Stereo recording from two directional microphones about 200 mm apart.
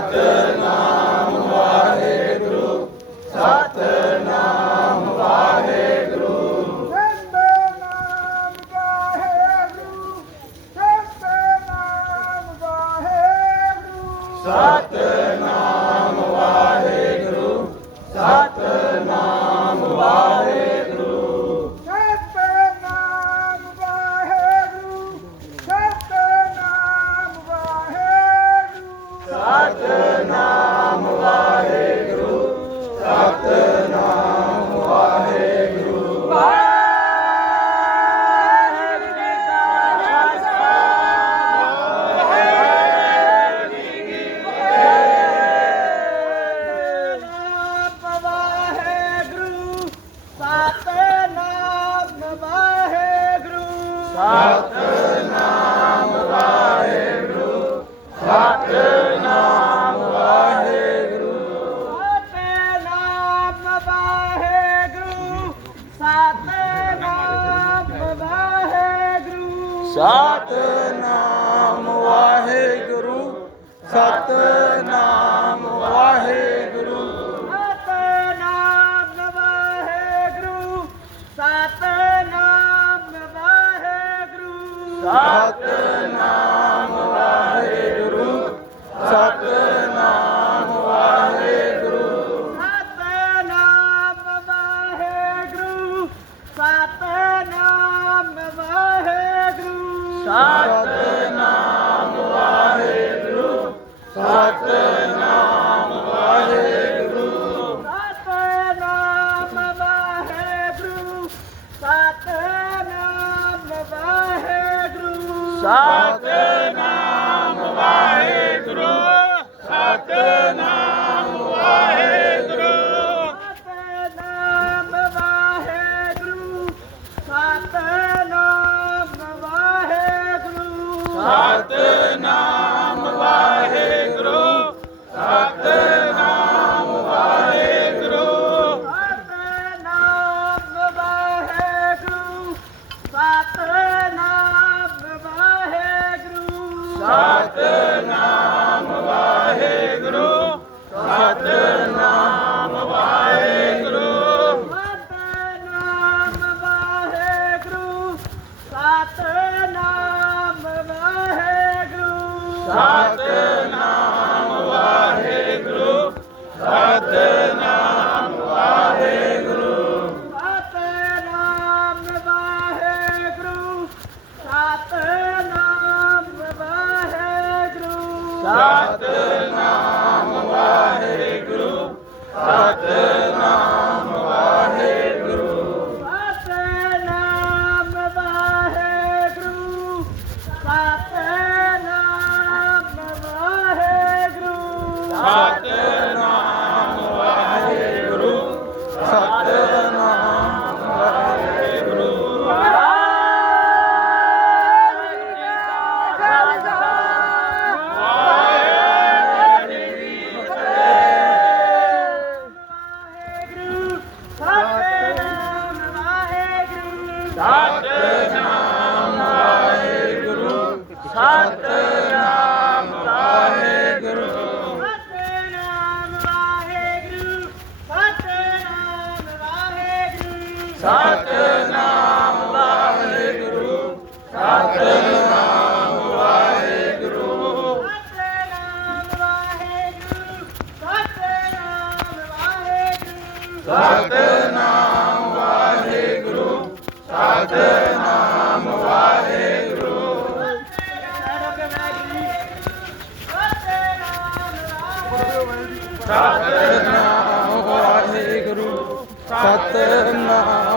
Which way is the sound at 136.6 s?
15° left (ahead or behind).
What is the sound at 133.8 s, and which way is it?
Music, 20° left (ahead or behind).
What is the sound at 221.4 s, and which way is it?
Chant, 50° left (ahead or behind).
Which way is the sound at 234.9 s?
50° left (ahead or behind).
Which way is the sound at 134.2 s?
25° left (ahead or behind).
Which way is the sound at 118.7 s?
30° left (ahead or behind).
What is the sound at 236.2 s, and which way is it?
Chant, 50° left (ahead or behind).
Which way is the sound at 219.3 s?
30° left (ahead or behind).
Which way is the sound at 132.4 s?
20° left (ahead or behind).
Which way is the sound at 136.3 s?
30° left (ahead or behind).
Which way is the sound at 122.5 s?
40° left (ahead or behind).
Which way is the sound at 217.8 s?
30° left (ahead or behind).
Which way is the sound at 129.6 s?
Centre (ahead or behind).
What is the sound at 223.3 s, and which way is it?
Mantra, 50° left (ahead or behind).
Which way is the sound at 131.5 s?
30° left (ahead or behind).